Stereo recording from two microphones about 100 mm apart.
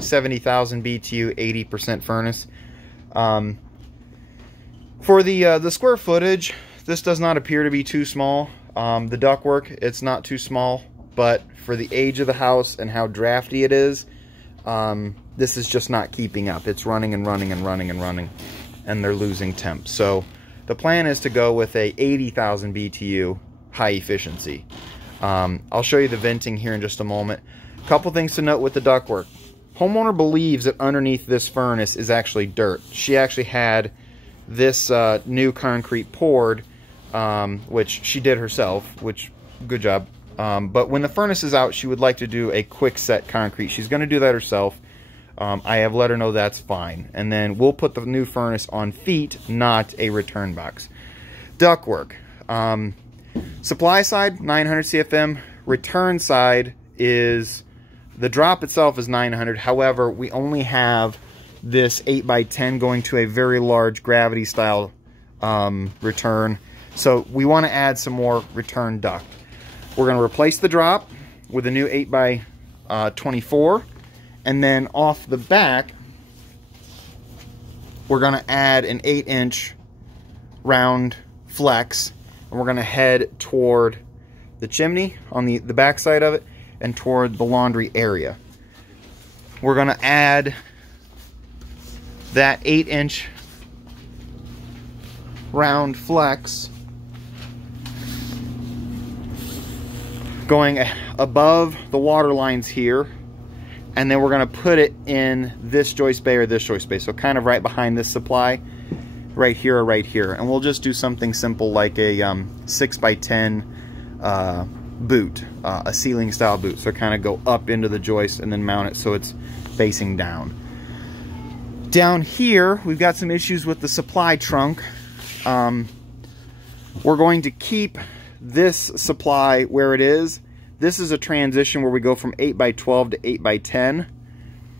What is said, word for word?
seventy thousand B T U, eighty percent furnace. Um, for the uh, the square footage, this does not appear to be too small. Um, the ductwork, it's not too small, but for the age of the house and how drafty it is, um, this is just not keeping up. It's running and running and running and running, and they're losing temp. So the plan is to go with a eighty thousand B T U high efficiency. Um, I'll show you the venting here in just a moment. A couple things to note with the ductwork. Homeowner believes that underneath this furnace is actually dirt. She actually had this uh, new concrete poured, um, which she did herself, which, good job. Um, but when the furnace is out, she would like to do a quick set concrete. She's going to do that herself. Um, I have let her know that's fine. And then we'll put the new furnace on feet, not a return box. Ductwork. Um, supply side, nine hundred C F M. Return side is, the drop itself is nine hundred. However, we only have this eight by ten going to a very large gravity style um, return. So we want to add some more return duct. We're going to replace the drop with a new eight by twenty-four. And then off the back, we're going to add an eight inch round flex. And we're going to head toward the chimney on the, the back side of it and toward the laundry area. We're going to add that eight inch round flex going above the water lines here, and then we're going to put it in this joist bay or this joist bay, so kind of right behind this supply, right here or right here. And we'll just do something simple like a um, six by ten uh, boot, uh, a ceiling style boot, so kind of go up into the joist and then mount it so it's facing down. Down here we've got some issues with the supply trunk. Um, we're going to keep this supply where it is. This is a transition where we go from eight by twelve to eight by ten.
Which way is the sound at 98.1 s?
40° left (ahead or behind).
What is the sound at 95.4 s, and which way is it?
Speech, 30° right (ahead or behind).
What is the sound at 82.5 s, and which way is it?
Speech, 20° left (ahead or behind).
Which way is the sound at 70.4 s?
20° left (ahead or behind).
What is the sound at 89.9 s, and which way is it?
Speech, 10° left (ahead or behind).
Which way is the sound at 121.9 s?
40° left (ahead or behind).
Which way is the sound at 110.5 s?
50° left (ahead or behind).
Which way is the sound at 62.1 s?
30° left (ahead or behind).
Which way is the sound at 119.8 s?
30° left (ahead or behind).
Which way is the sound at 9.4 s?
10° left (ahead or behind).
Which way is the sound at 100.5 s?
15° left (ahead or behind).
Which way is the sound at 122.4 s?
20° left (ahead or behind).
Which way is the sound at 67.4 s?
35° left (ahead or behind).